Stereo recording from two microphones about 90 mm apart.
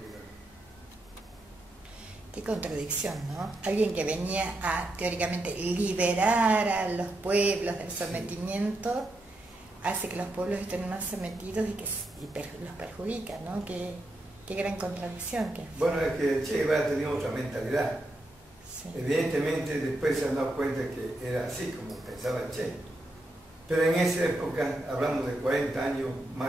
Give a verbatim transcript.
Qué contradicción, ¿no? Alguien que venía a, teóricamente, liberar a los pueblos del sometimiento, hace que los pueblos estén más sometidos y que y per, los perjudica, ¿no? Qué, qué gran contradicción. Que bueno, es que Che Guevara tenía otra mentalidad. Sí. Evidentemente después se han dado cuenta que era así como pensaba Che. Pero en esa época, hablamos de cuarenta años más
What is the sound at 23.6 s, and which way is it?
A woman's voice, centre (ahead or behind).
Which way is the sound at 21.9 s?
Centre (ahead or behind).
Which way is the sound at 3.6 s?
15° right (ahead or behind).